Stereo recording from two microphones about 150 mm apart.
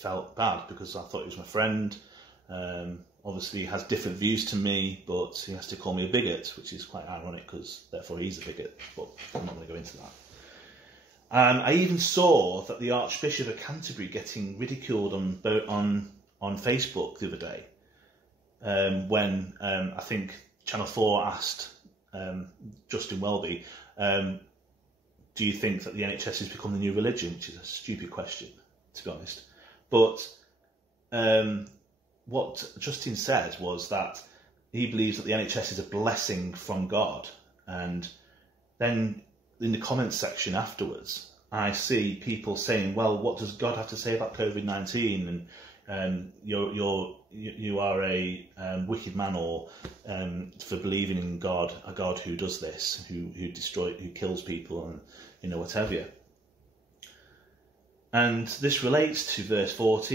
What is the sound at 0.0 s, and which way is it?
Speech, 25° right (ahead or behind).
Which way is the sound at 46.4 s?
20° right (ahead or behind).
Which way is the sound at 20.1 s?
20° right (ahead or behind).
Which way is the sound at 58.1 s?
15° right (ahead or behind).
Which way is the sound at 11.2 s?
15° right (ahead or behind).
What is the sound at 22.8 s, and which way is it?
Speech, 20° right (ahead or behind).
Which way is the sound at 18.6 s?
20° right (ahead or behind).